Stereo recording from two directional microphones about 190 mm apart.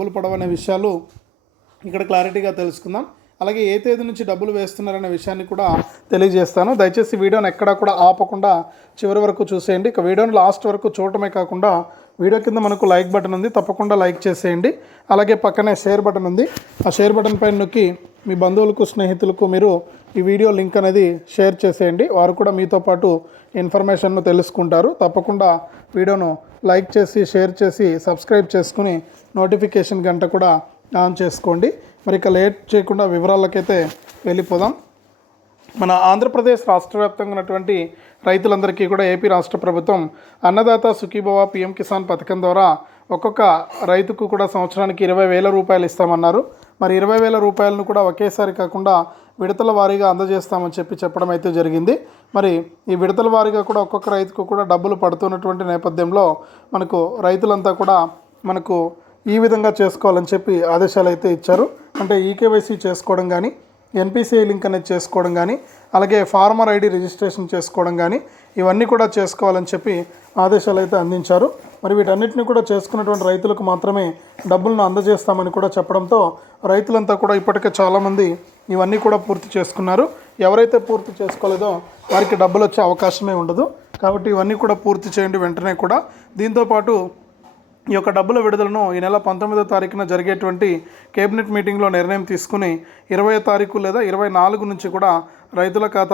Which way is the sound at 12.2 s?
20° left (ahead or behind).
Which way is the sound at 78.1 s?
20° left (ahead or behind).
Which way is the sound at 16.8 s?
40° left (ahead or behind).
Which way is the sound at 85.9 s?
5° right (ahead or behind).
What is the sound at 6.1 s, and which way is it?
Speech, centre (ahead or behind).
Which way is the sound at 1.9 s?
5° right (ahead or behind).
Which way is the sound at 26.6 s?
50° left (ahead or behind).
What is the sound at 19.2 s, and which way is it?
Speech, 40° left (ahead or behind).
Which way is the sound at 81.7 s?
5° left (ahead or behind).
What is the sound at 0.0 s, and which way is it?
Speech, 15° right (ahead or behind).